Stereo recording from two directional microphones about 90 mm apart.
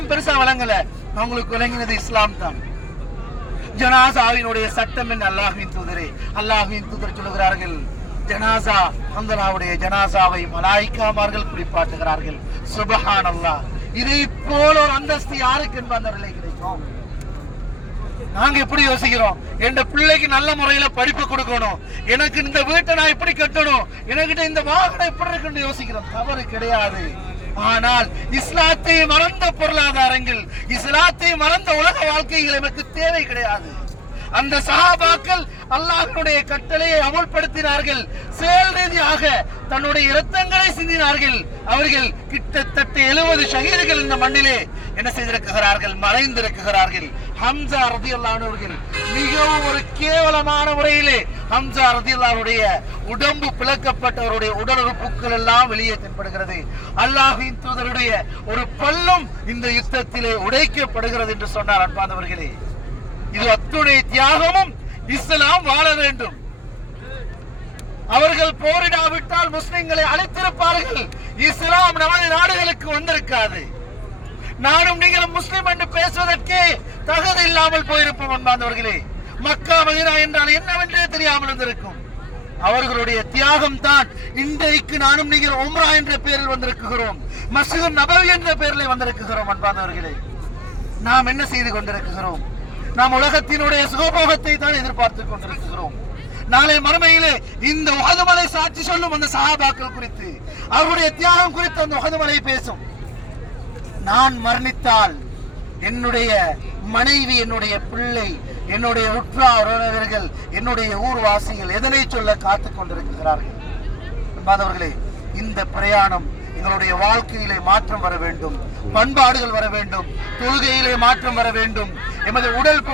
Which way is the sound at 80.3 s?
15° right (ahead or behind).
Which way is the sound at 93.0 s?
25° right (ahead or behind).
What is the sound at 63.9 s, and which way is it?
A man's voice, 90° left.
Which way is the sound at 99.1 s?
30° right (ahead or behind).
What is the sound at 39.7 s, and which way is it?
A man's voice, 15° right (ahead or behind).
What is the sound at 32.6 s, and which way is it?
A man's voice, 90° left.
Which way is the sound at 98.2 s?
50° left (ahead or behind).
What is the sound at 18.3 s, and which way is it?
A man's voice, 90° left.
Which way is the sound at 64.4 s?
90° left.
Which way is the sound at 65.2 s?
90° left.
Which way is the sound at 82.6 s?
15° right (ahead or behind).